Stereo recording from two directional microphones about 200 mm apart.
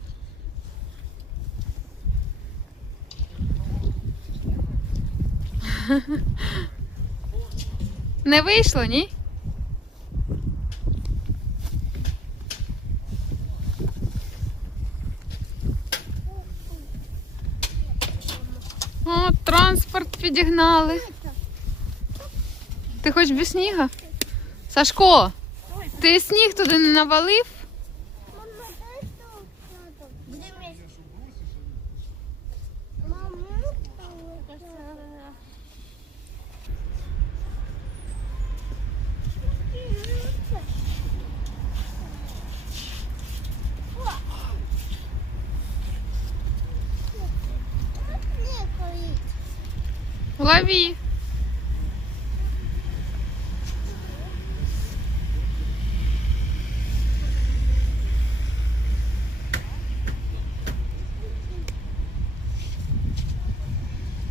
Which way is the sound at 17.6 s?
25° left (ahead or behind).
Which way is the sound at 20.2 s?
5° right (ahead or behind).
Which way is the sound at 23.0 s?
10° left (ahead or behind).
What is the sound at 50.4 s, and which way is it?
A woman's voice, 5° right (ahead or behind).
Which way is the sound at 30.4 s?
5° right (ahead or behind).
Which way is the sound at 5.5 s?
Centre (ahead or behind).